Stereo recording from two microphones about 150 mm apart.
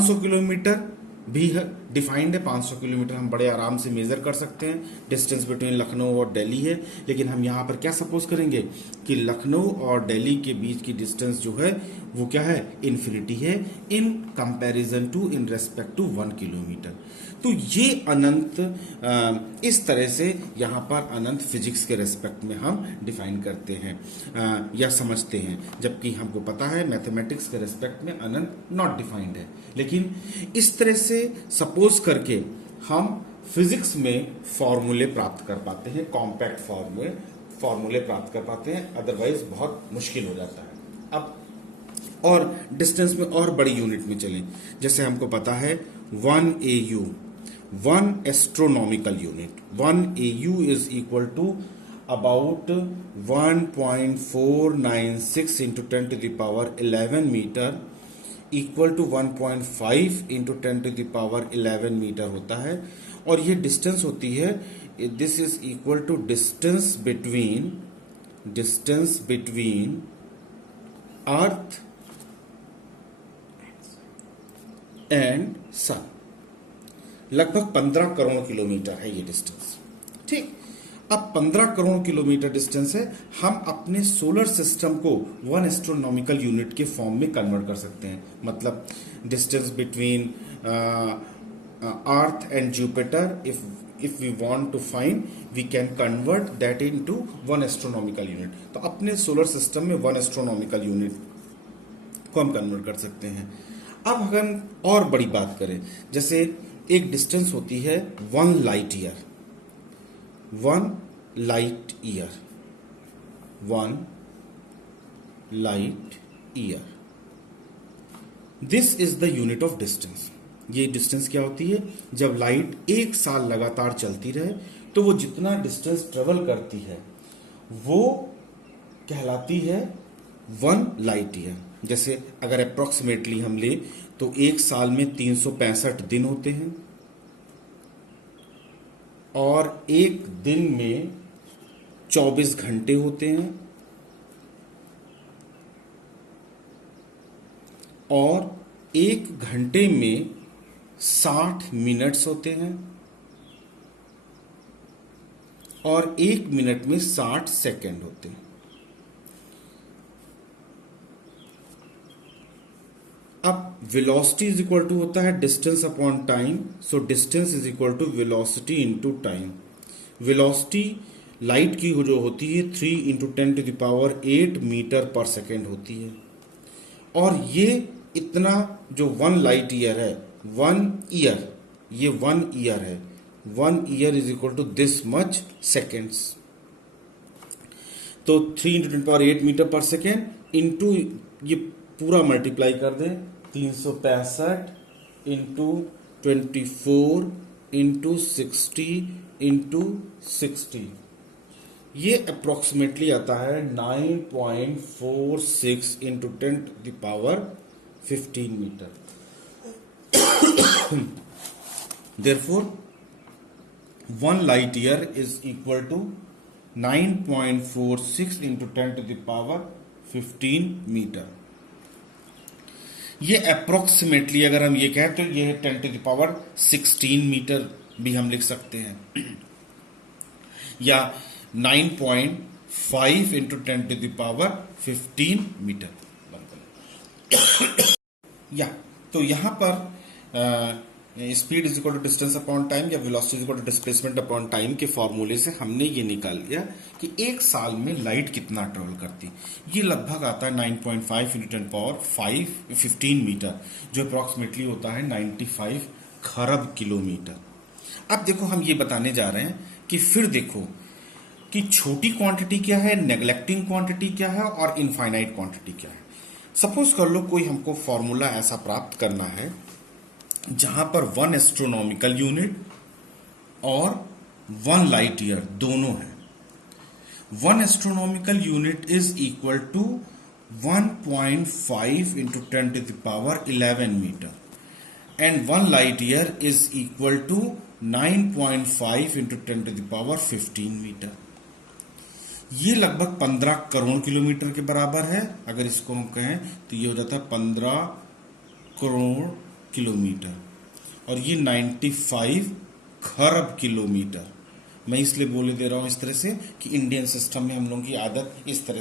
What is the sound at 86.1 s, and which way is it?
Speech, 80° right.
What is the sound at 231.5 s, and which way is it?
A man's voice, 70° right (ahead or behind).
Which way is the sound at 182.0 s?
75° right (ahead or behind).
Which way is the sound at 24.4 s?
80° right.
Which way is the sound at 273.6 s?
70° right (ahead or behind).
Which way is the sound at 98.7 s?
70° right (ahead or behind).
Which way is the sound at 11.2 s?
90° right.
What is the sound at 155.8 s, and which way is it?
Speech, 90° right.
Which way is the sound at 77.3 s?
80° right.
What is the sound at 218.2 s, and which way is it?
Speech, 90° right.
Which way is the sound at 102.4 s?
65° right (ahead or behind).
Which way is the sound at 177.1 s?
90° right.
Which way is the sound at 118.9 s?
75° right (ahead or behind).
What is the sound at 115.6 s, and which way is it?
A man's voice, 70° right (ahead or behind).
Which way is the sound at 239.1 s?
75° right (ahead or behind).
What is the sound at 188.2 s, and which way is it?
A man's voice, 70° right (ahead or behind).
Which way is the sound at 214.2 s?
70° right (ahead or behind).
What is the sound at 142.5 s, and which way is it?
Speech, 70° right (ahead or behind).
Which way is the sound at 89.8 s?
90° right.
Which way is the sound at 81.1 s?
80° right.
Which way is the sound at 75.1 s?
70° right (ahead or behind).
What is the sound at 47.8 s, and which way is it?
Speech, 75° right (ahead or behind).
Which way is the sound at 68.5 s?
75° right (ahead or behind).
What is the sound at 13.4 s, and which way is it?
A man's voice, 85° right.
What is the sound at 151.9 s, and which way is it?
Speech, 90° right.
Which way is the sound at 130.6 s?
90° right.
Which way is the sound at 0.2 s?
65° right (ahead or behind).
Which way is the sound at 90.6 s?
80° right.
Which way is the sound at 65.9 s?
80° right.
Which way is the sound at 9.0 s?
65° right (ahead or behind).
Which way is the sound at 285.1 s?
65° right (ahead or behind).